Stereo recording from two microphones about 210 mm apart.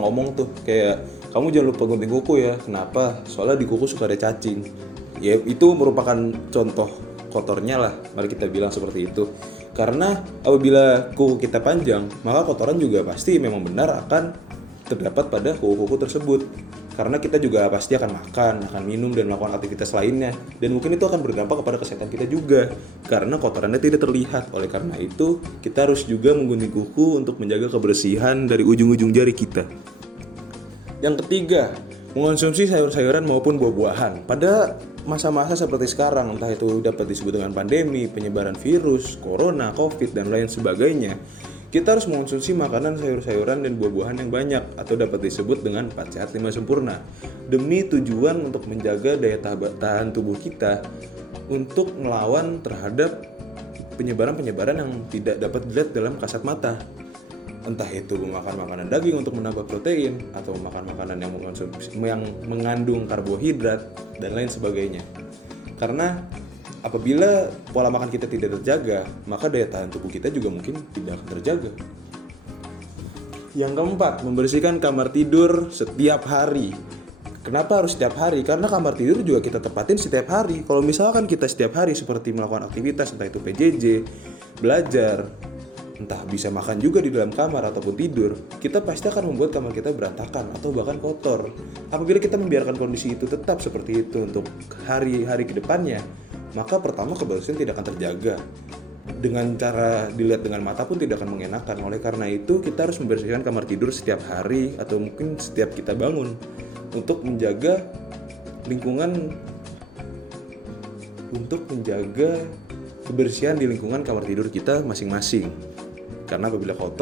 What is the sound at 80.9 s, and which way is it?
Speech, 40° right (ahead or behind).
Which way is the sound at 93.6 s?
40° right (ahead or behind).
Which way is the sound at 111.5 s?
40° right (ahead or behind).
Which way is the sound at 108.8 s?
45° right (ahead or behind).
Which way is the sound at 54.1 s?
45° right (ahead or behind).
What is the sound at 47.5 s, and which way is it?
A man's voice, 40° right (ahead or behind).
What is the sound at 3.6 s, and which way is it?
Speech, 35° right (ahead or behind).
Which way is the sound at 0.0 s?
30° right (ahead or behind).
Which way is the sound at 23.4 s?
45° right (ahead or behind).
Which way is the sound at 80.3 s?
15° right (ahead or behind).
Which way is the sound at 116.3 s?
40° right (ahead or behind).